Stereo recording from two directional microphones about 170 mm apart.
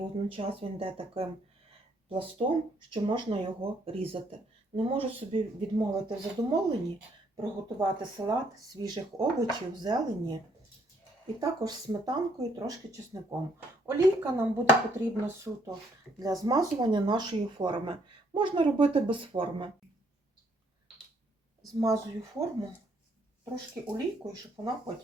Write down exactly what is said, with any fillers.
Водночас він йде таким пластом, що можна його різати. Не можу собі відмовити в задоволенні приготувати салат свіжих овочів, зелені і також з сметанкою, трошки чесником. Олійка нам буде потрібна суто для змазування нашої форми. Можна робити без форми. Змазую форму трошки олійкою, щоб вона потім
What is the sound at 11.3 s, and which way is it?
Speech, 25° right (ahead or behind).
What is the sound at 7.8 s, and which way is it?
Speech, 25° right (ahead or behind).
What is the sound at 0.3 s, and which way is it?
Speech, 35° right (ahead or behind).